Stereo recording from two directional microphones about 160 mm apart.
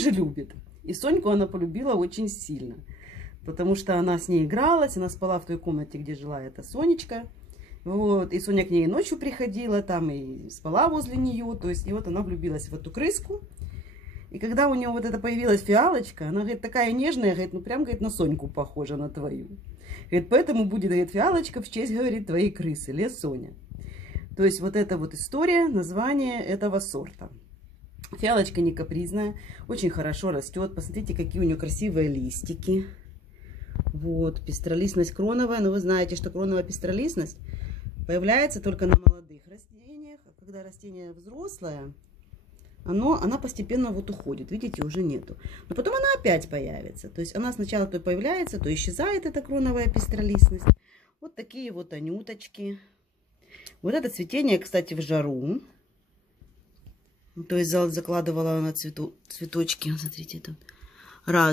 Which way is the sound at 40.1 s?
45° right (ahead or behind).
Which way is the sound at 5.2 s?
35° right (ahead or behind).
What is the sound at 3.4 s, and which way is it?
Speech, 40° right (ahead or behind).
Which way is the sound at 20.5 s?
35° right (ahead or behind).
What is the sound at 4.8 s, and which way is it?
Speech, 55° right (ahead or behind).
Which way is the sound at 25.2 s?
35° right (ahead or behind).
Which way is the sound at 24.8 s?
45° right (ahead or behind).